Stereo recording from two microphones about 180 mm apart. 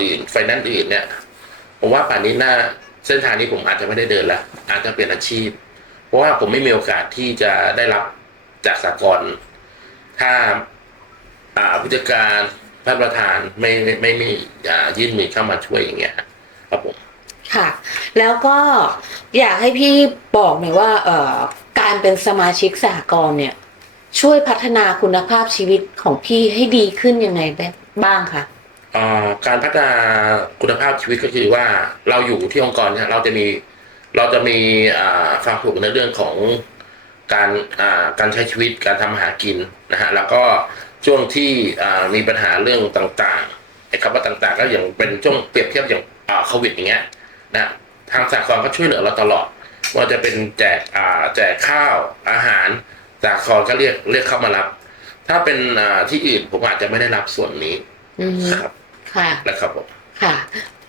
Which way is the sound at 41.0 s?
60° right (ahead or behind).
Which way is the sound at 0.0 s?
55° right (ahead or behind).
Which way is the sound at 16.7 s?
55° right (ahead or behind).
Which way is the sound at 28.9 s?
55° right (ahead or behind).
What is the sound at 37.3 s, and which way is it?
Speech, 55° right (ahead or behind).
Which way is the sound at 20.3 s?
40° left (ahead or behind).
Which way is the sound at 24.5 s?
40° left (ahead or behind).